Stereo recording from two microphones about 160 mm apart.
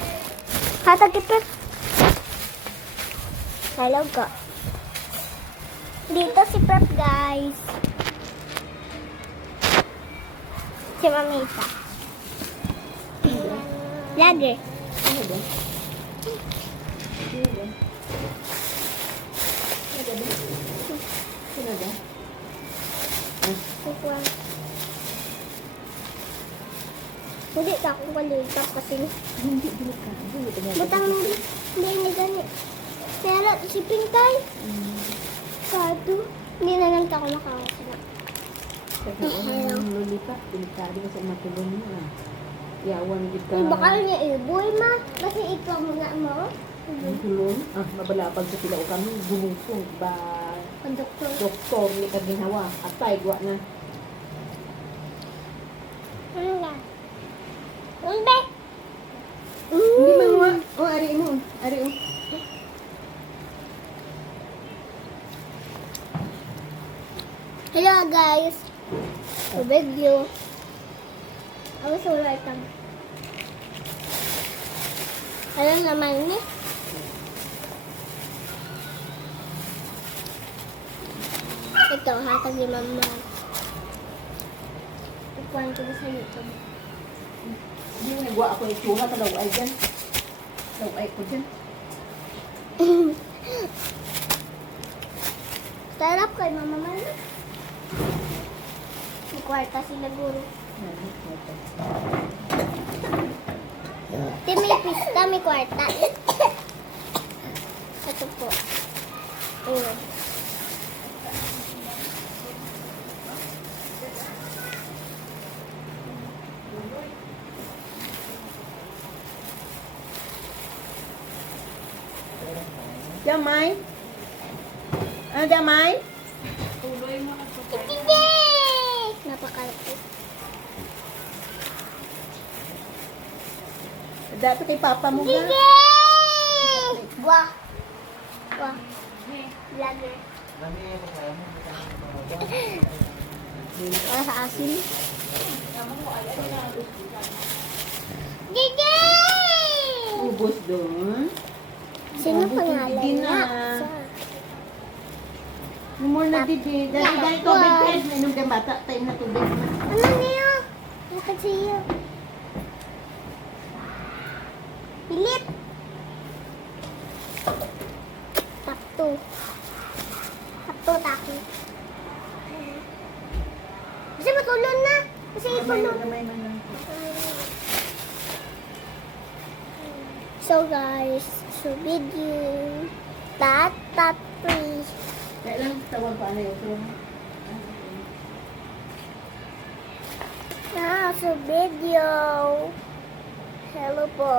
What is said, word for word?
Tatagipin. Hello ka. Dito si Prep, guys. Si Mamita. Lagi. Ano ba? Ano ba? Ano ba? Ano ba? Kukuha. Hindi ka akong kalita kasi hindi dito ka. Butang hindi. Hindi niya gani. Pero si Pinkay. Kado. Hindi na lang ako makakasama. Kasi ang lolipat. Delikado ka sa matulong mo ah. Yawan dito ka. Bakal niya eh. Boy ma. Kasi ikaw muna mo. Ang tulong. Ah, mabalapag sa sila o kami. Gumutong ba? Ang doktor. Doktor ni kaginawa. Atay, gwa na. Ano nga? Hindi. Hindi man mo. O, ari mo. Ari mo. Hello guys. Tubig you. Ako sa wala itang. Alam naman ni. Ito, hatag ni Mama. Ikuhan ko sa YouTube. Hindi mo nagawa ako ituha. Talaw ay dyan. Talaw ay ko dyan. Tarap kay Mama Mama. May kwarta sila guro. Di may pista, may kwarta. Ito po. Ayun. Damay? Ano damay? Tuloy mo ako. Hindi! Napakalapit. Dapat kay Papa mo ba? Hindi! Wah! Wah! Vlogger. Wala sa asin. Hindi! Ubos doon. Sino pangalan niya? Numor na didi. Dahil dahil tubig head. Minum ka bata. Time na tubig na. Ano niyo? Lakad siya. Pilit. Takto. Takto, takto. Kasi matulon na. Kasi ipulong. So guys. So, video. Tat, tat, three. Kaya lang, tawag pa na yun. Ah, so video. Hello po.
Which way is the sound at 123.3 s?
20° left (ahead or behind).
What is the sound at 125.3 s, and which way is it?
A woman's voice, 25° left (ahead or behind).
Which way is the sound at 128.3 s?
10° left (ahead or behind).